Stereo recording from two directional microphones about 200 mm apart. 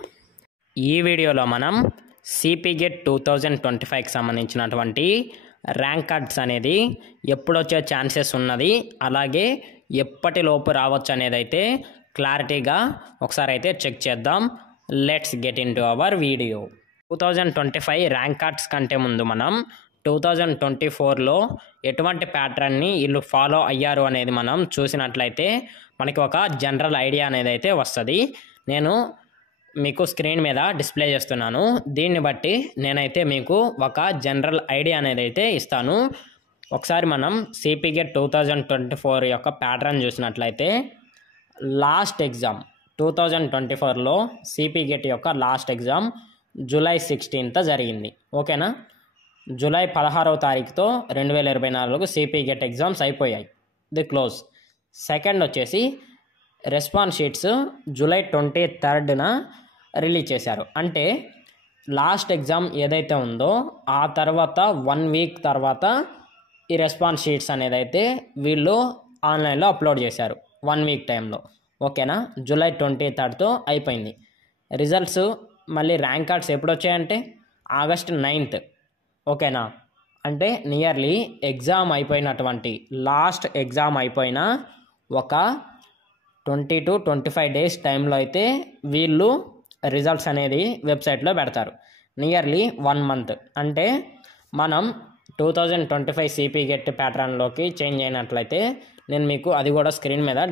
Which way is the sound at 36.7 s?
30° left (ahead or behind).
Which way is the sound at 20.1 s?
45° left (ahead or behind).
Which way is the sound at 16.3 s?
10° left (ahead or behind).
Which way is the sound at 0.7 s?
40° left (ahead or behind).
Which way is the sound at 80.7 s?
20° left (ahead or behind).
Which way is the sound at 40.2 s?
30° left (ahead or behind).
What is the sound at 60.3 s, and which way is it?
Speech, 15° left (ahead or behind).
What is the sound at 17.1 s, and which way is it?
Speech, 45° left (ahead or behind).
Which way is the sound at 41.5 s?
15° left (ahead or behind).